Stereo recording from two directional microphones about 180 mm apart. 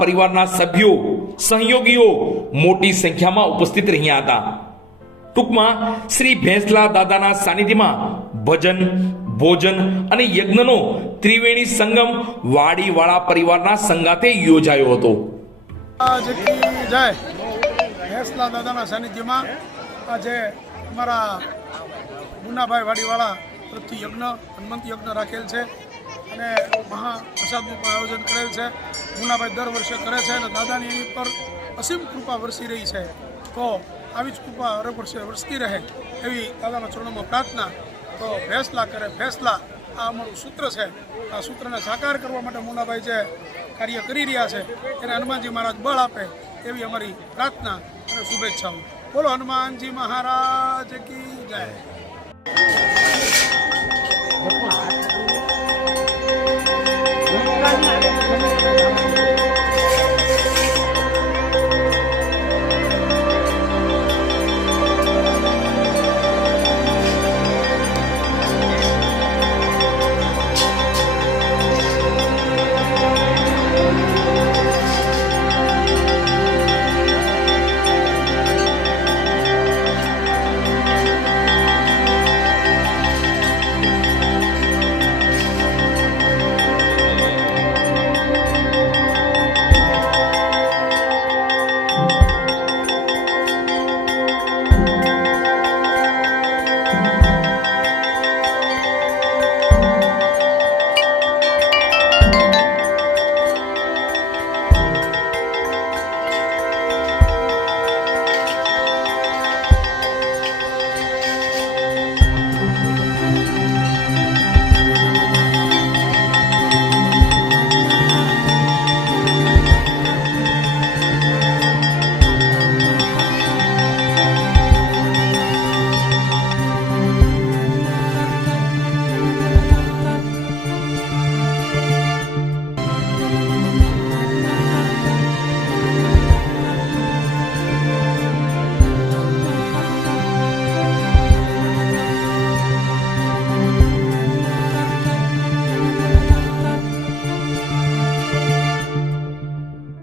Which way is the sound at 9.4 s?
45° left (ahead or behind).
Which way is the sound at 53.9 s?
20° right (ahead or behind).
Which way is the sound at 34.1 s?
Centre (ahead or behind).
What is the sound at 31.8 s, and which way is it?
Speech, centre (ahead or behind).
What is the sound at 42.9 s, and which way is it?
Speech, 5° left (ahead or behind).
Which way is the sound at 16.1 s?
Centre (ahead or behind).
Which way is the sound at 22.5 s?
Centre (ahead or behind).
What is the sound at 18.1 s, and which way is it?
Speech, 5° right (ahead or behind).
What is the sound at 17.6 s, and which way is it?
Clink, centre (ahead or behind).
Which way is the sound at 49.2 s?
Centre (ahead or behind).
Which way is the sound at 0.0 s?
45° left (ahead or behind).